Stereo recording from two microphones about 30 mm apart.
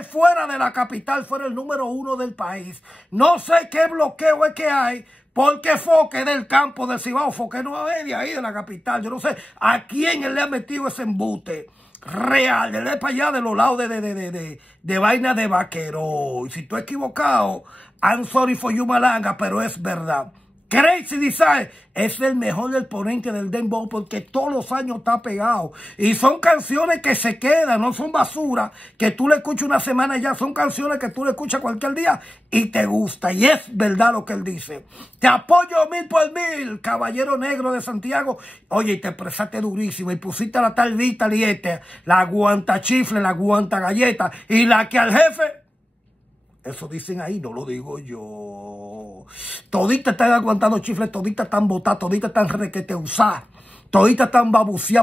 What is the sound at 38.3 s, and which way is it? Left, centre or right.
A man's voice, right.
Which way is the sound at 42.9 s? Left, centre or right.
Right.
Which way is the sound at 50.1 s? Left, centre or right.
Right.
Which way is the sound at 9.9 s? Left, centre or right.
Right.